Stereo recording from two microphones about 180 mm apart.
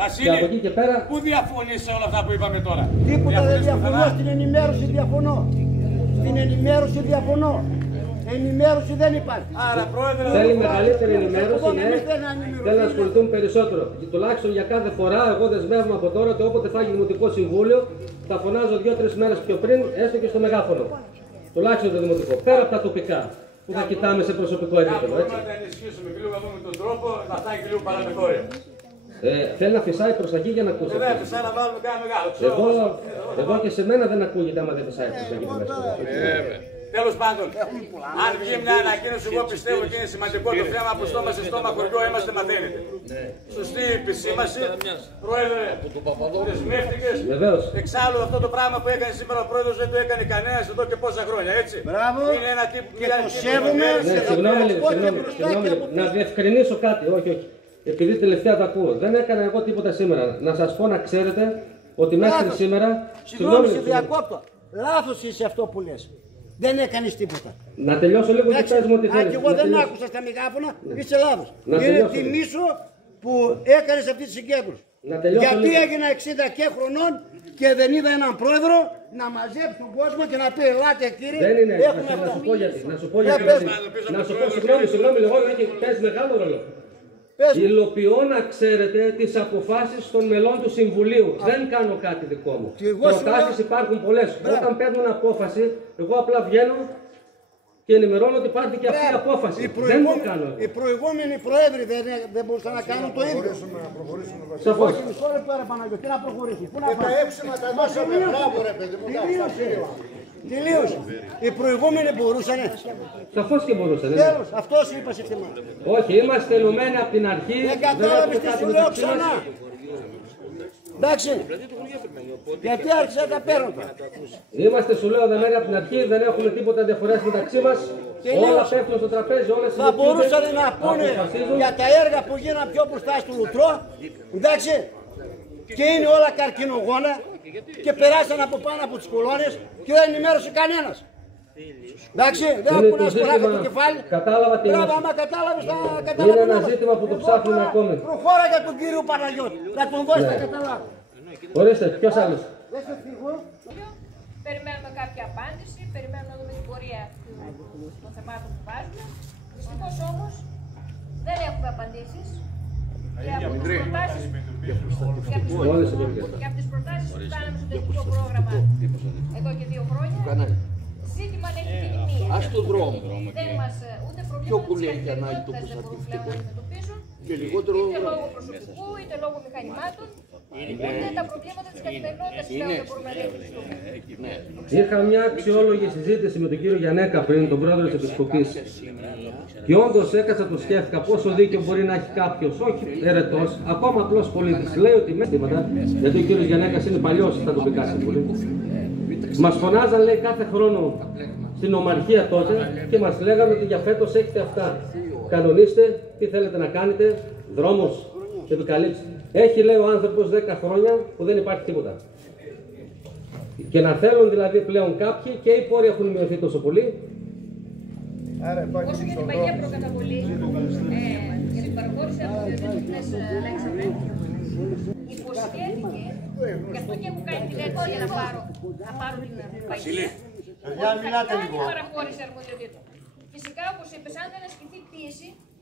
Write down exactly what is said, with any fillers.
Βασίλη, και πέρα... πού διαφωνείς σε όλα αυτά που είπαμε τώρα? Τίποτα δεν διαφωνώ, στην ενημέρωση διαφωνώ. Στην ενημέρωση διαφωνώ. Ενημέρωση δεν υπάρχει. Άρα, πρόεδρε, θέλει μεγαλύτερη ενημέρωση, ναι. Θέλει να ασχοληθούν περισσότερο. Τουλάχιστον για κάθε φορά, εγώ δεσμεύομαι από τώρα ότι όποτε φάγει Δημοτικό Συμβούλιο, θα φωνάζω δύο-τρεις μέρες πιο πριν, έστω και στο μεγάφωνο. Τουλάχιστον το Δημοτικό. Πέρα από τα τοπικά, που θα κοιτάμε σε προσωπικό επίπεδο. Έτσι. Να ενισχύσουμε και λίγο να δούμε τον τρόπο, να φτάνει και λίγο παραμεθόρια. Ε, θέλει να φυσάει προς τα εκεί για να ακούσει. Δεν φυσάει να βάλουμε κάνα μεγάλο. Εγώ, εγώ και σε μένα δεν ακούγεται άμα δεν φυσάει προς τα εκεί. Τέλος πάντων, αν βγει μια ανακοίνωση, εγώ πιστεύω ότι είναι σημαντικό το θέμα από στόμα σε στόμα χωριό είμαστε, μαθαίνετε. Σωστή επισήμαση. Πρόεδρε, δεσμεύτηκες. Εξάλλου αυτό το πράγμα που έκανε σήμερα ο πρόεδρος δεν το έκανε κανένας εδώ και πόσα χρόνια, έτσι. Μπράβο. Είναι ένα τύπο που το σέβομαι. Συγγνώμη, συγγνώμη, να διευκρινίσω κάτι, όχι, όχι. Επειδή τελευταία τα ακούω, δεν έκανα εγώ τίποτα σήμερα. Να σας πω να ξέρετε ότι μέχρι σήμερα. Συγγνώμη, σε διακόπτω. Λάθος είσαι αυτό που λες. Δεν έκανες τίποτα. Να τελειώσω λίγο και πες μου ό,τι θέλεις. Αν και εγώ δεν τελειώσω. Άκουσα στα μεγάφωνα, ναι. Είσαι λάθος. Είναι τιμή σου που έκανες αυτή τη συγκέντρωση. Γιατί λίγο. Έγινα εξήντα και χρονών και δεν είδα έναν πρόεδρο να μαζέψει τον κόσμο και να πει ελάτε κύριε. Δεν είναι έτσι. Να, να σου πω γιατί. Να σου πω γιατί. Να σου πω συγγνώμη, συγγνώμη, εγώ έχει παίζει μεγάλο ρόλο. Υλοποιώ να ξέρετε τις αποφάσεις των μελών του Συμβουλίου. Α. Δεν κάνω κάτι δικό μου. Προτάσεις υπάρχουν πολλές. Μπράβο. Όταν παίρνουν απόφαση, εγώ απλά βγαίνω και ενημερώνω ότι υπάρχει και αυτή η απόφαση. Δεν το κάνω. Οι προηγούμενοι πρόεδροι δεν, δεν μπορούσαν να κάνουν το ίδιο. Να προχωρήσουμε. Σαφώς. Όχι, μισό λεπτό ρε Παναγιώτη, να προχωρήσουμε. Πού να πάμε. Τα έψημα τα δώσαμε. Μπράβο ρε παιδί μου. Τελείωσε. Οι προηγούμενοι μπορούσανε. Σαφώς και μπορούσανε. Τέλος, αυτός είπα σε θέμα. Όχι, είμαστε ενωμένοι από την αρχή. Δεν κατάλαβες τι σου λέω ξανά. Εντάξει. Γιατί άρχισα τα παίρνω. Είμαστε, σου λέω, δεμένοι από την αρχή. Δεν έχουμε τίποτα διαφορές μεταξύ μας. Όλα πέφτουν στο τραπέζι. Όλες θα μπορούσαν να πούνε για τα έργα που γίναν πιο μπροστά στο Λουτρό. Εντάξει. Και είναι όλα καρκινογόνα και περάσαν από πάνω από τις κολόνες και δεν ενημέρωσε κανένας. Εντάξει, δεν ακούω να σκοράγω το κεφάλι. Κατάλαβα τι είναι. Άμα κατάλαβες θα καταλάβω. Είναι ένα ζήτημα που το ψάχνουμε ακόμη. Προχώρα για τον κύριο Παναγιώτη. Να τον δώσει να καταλάβω. Ορίστε, ποιος άλλος. Δεν σε φύγω. Περιμένουμε κάποια απάντηση, περιμένουμε να δούμε την πορεία των θεμάτων που βάζουμε. Δυστυχώς όμως δεν έχουμε απαντήσεις. Και από τις προτάσεις, και από τις προτάσεις που κάναμε στο τελικό πρόγραμμα εδώ και δύο χρόνια, ζήτημα να έχει γίνει μία. Ας το δρόμο. Δεν μας ούτε προβλήματα της καθημερινότητας δεν μπορούν πλέον να αντιμετωπίζουν, είτε λόγω προσωπικού, είτε λόγω μηχανημάτων, ούτε τα προβλήματα της καθημερινότητας πλέον δεν μπορούν να αντιμετωπίσουν. Είχα μια αξιόλογη συζήτηση με τον κύριο Γιαννέκα πριν, τον πρόεδρο της Επισκοπής. Και όντως έκατσα, το σκέφτηκα πόσο δίκιο μπορεί να έχει κάποιος, όχι ερετός, ακόμα απλός πολίτης. Λέει ότι μέσα τίποτα, γιατί ο κύριος Γιαννέκας είναι παλιός στα τοπικά συμβούλια. Μας φωνάζαν, λέει, κάθε χρόνο στην Ομαρχία τότε και μας λέγανε ότι για φέτος έχετε αυτά. Κανονίστε, τι θέλετε να κάνετε, δρόμος, επικαλύψει. Έχει, λέει ο άνθρωπος, δέκα χρόνια που δεν υπάρχει τίποτα. Και να θέλουν δηλαδή πλέον κάποιοι και οι πόροι έχουν μειωθεί τόσο πολύ. Όσο για την παγία προκαταβολή, ε, για την παραχώρηση από το που χθες λέξαμε, υποσχέθηκε, γι' αυτό και έχω κάνει την αίτηση για να πάρω, να πάρω την παγία, ότι θα κάνει παραχώρηση αρμοδιοτήτων. Φυσικά, όπως είπες, αν δεν ασκηθεί πίεση,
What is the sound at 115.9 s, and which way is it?
A man's voice, 45° right (ahead or behind).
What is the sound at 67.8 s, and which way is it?
A man's voice, 40° right (ahead or behind).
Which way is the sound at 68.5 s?
45° left (ahead or behind).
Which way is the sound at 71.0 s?
50° left (ahead or behind).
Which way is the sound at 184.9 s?
65° right (ahead or behind).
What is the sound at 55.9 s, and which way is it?
A man's voice, 40° right (ahead or behind).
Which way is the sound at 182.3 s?
45° right (ahead or behind).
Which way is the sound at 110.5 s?
50° left (ahead or behind).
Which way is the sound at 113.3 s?
45° right (ahead or behind).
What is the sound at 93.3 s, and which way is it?
A man's voice, 70° right (ahead or behind).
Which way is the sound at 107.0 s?
30° left (ahead or behind).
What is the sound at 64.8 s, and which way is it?
A man's voice, 25° left (ahead or behind).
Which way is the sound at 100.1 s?
50° left (ahead or behind).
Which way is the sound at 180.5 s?
45° right (ahead or behind).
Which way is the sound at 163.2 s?
5° left (ahead or behind).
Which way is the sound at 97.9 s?
65° right (ahead or behind).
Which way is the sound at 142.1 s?
30° left (ahead or behind).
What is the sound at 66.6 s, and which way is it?
A man's voice, 40° left (ahead or behind).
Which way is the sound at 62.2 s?
5° left (ahead or behind).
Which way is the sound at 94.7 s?
65° right (ahead or behind).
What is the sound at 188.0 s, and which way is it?
Speech, 45° right (ahead or behind).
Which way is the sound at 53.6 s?
20° left (ahead or behind).